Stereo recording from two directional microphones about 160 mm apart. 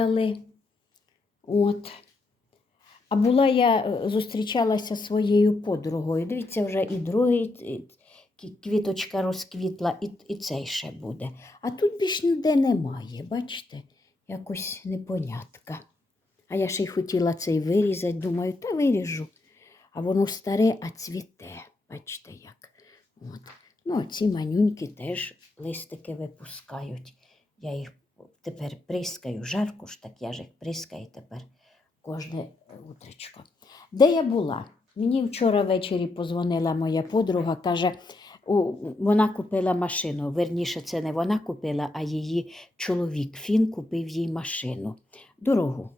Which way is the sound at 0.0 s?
35° left (ahead or behind).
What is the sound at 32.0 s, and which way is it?
Speech, 25° left (ahead or behind).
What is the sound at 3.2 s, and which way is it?
A woman's voice, 35° left (ahead or behind).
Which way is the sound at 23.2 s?
25° left (ahead or behind).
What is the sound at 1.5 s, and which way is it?
Speech, 35° left (ahead or behind).